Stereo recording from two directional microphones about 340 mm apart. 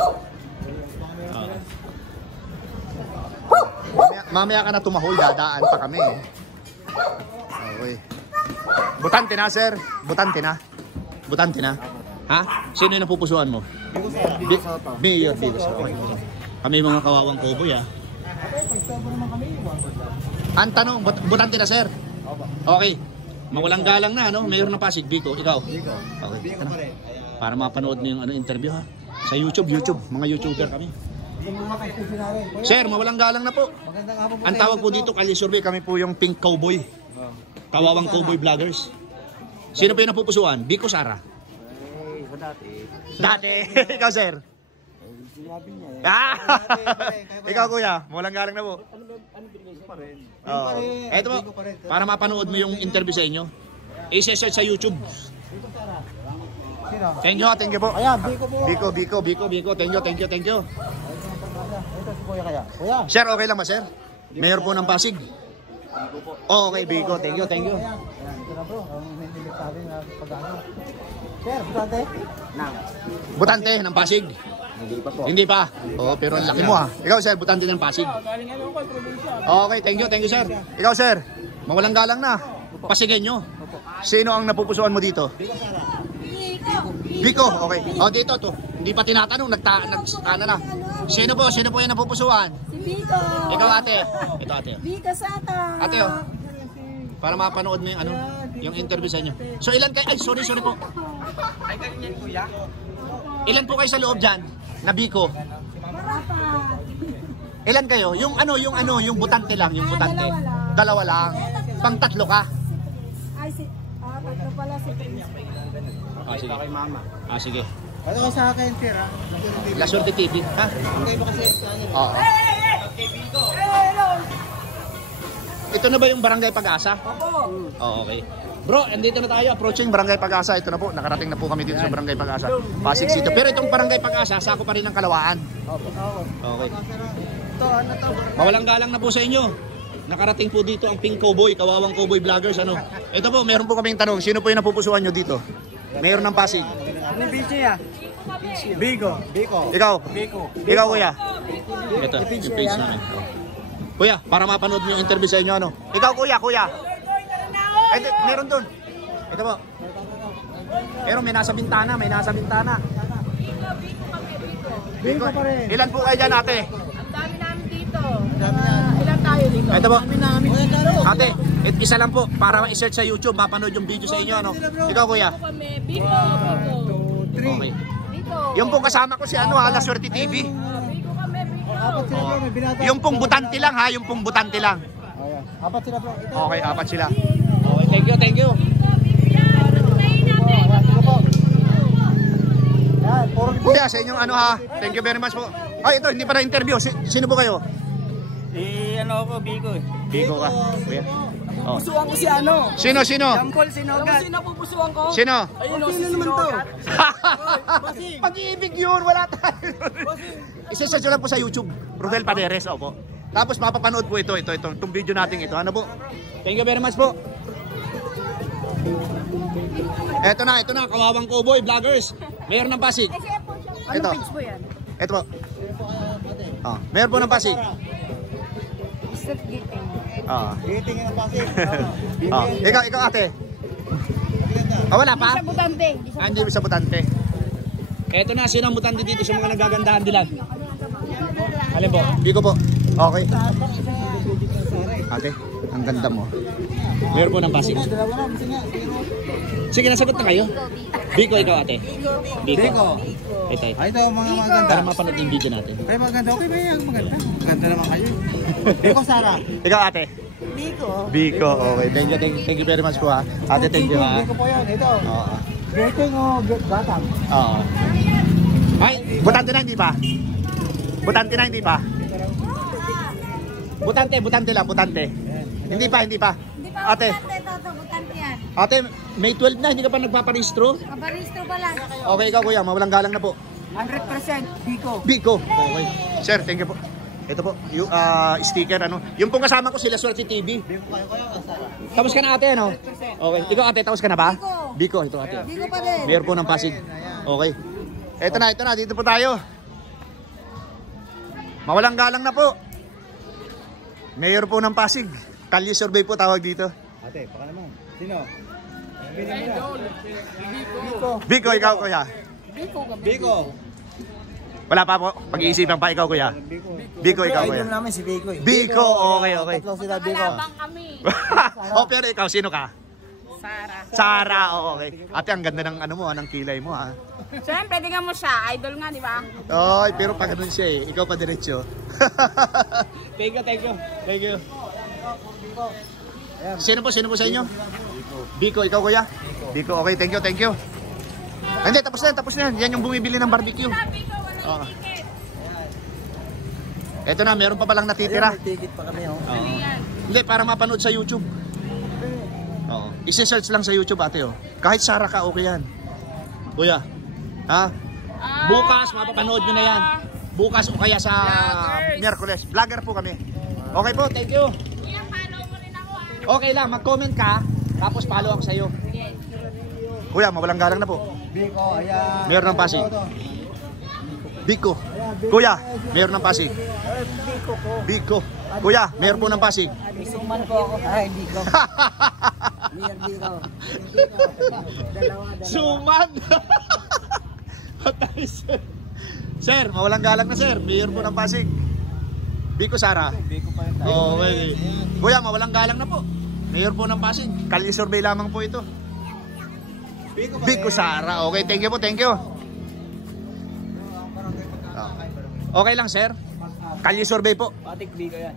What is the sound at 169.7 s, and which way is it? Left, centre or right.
Speech, centre.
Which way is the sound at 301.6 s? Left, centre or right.
Centre.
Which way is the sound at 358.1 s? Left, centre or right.
Centre.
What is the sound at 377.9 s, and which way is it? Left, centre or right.
Speech, centre.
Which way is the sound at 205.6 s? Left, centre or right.
Centre.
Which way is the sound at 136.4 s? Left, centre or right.
Centre.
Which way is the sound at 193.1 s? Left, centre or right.
Centre.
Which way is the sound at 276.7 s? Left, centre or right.
Centre.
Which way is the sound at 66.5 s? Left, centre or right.
Centre.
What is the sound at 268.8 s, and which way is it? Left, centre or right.
Speech, centre.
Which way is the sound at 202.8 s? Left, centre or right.
Centre.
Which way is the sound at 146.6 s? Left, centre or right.
Right.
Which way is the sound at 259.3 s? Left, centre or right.
Centre.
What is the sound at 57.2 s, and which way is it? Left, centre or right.
Speech, centre.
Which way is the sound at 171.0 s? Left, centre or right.
Centre.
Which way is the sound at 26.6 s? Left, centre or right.
Centre.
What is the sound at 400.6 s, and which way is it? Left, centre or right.
Speech, centre.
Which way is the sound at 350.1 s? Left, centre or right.
Centre.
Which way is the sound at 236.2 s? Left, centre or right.
Centre.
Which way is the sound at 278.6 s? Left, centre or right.
Centre.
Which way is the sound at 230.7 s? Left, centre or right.
Right.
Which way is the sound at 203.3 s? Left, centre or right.
Left.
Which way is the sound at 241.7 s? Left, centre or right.
Centre.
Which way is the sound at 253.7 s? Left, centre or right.
Left.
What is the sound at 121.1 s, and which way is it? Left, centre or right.
Speech, centre.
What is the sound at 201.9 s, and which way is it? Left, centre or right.
Speech, centre.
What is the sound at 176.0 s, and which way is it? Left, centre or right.
Speech, left.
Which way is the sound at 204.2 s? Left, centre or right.
Centre.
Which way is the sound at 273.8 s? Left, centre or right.
Centre.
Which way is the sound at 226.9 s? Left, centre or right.
Centre.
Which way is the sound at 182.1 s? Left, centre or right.
Centre.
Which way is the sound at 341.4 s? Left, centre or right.
Centre.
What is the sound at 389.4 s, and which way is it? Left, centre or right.
Speech, centre.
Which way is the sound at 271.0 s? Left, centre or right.
Centre.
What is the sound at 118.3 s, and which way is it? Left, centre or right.
Speech, left.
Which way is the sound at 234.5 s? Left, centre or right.
Centre.